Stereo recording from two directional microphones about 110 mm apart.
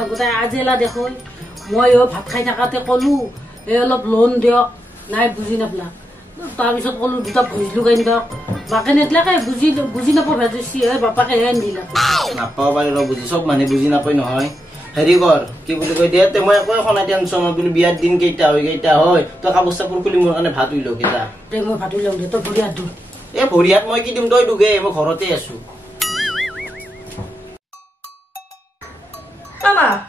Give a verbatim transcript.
গোটাই আজিলা দেখো মই ভাত খাই থাকাতে কলো এই অলপ লোন দিয়ক নাই বুজি নাপলা তাৰপিছত কলো দুটা ভুজ লুকাই দিয়ক বাকে নেদলাকে বুজি বুজি নাপাব ভেজছি বাপাকে হেন দিলা নাপাব পাৰি ৰ বুজি সব মানে বুজি নাপাই নহয় হেৰি কৰ কি বুলি কই দে তে মই একো খনা টেনচন বুলি বিয়াৰ দিন কেইটা হৈ কেইটা হয় তো কাপোৰ চাপোৰ খুলি মোৰ কাৰণে ভাত উইলো কেটা তে মই ভাত উইলো দে তো ভৰিয়া দু এ ভৰিয়াত মই কি দিম তই দুগে মই ঘৰতে আছো মামা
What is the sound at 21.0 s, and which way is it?
Speech, 15° left (ahead or behind).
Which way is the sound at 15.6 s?
10° right (ahead or behind).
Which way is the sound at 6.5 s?
15° left (ahead or behind).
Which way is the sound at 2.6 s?
15° left (ahead or behind).